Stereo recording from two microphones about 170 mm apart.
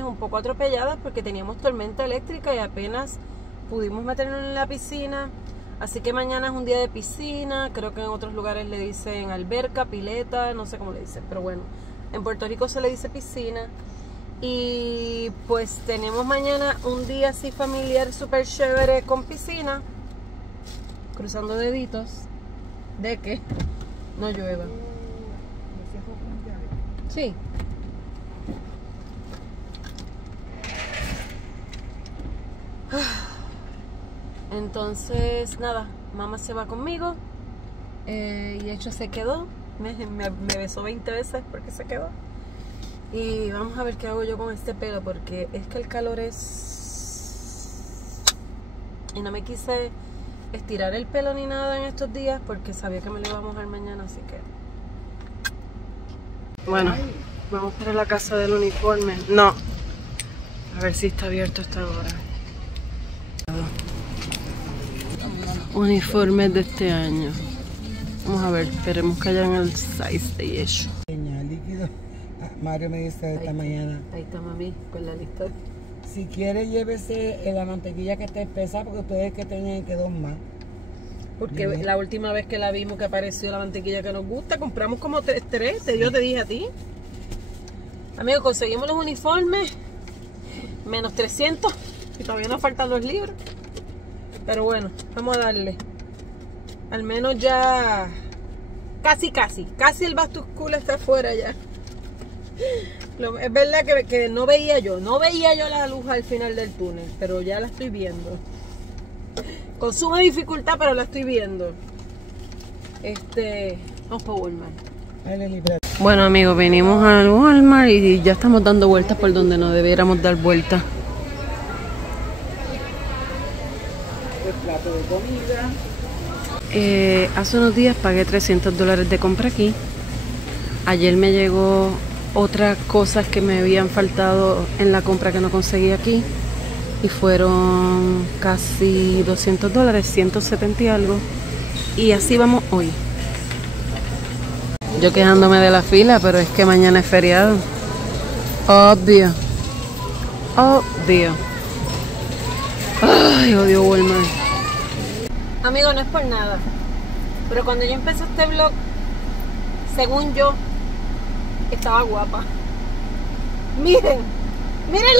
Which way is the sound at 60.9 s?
10° right (ahead or behind).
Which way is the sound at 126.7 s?
5° right (ahead or behind).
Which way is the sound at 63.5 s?
10° right (ahead or behind).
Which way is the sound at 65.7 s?
5° right (ahead or behind).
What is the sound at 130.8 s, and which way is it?
Speech, 5° right (ahead or behind).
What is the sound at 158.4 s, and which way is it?
Speech, 50° right (ahead or behind).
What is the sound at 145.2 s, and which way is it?
Speech, 15° right (ahead or behind).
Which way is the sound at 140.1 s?
10° right (ahead or behind).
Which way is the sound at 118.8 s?
35° right (ahead or behind).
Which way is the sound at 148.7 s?
25° right (ahead or behind).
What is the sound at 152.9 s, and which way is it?
Music, 5° right (ahead or behind).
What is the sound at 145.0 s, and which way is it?
Speech, 25° right (ahead or behind).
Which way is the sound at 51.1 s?
10° right (ahead or behind).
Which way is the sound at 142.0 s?
5° right (ahead or behind).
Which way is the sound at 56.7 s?
5° right (ahead or behind).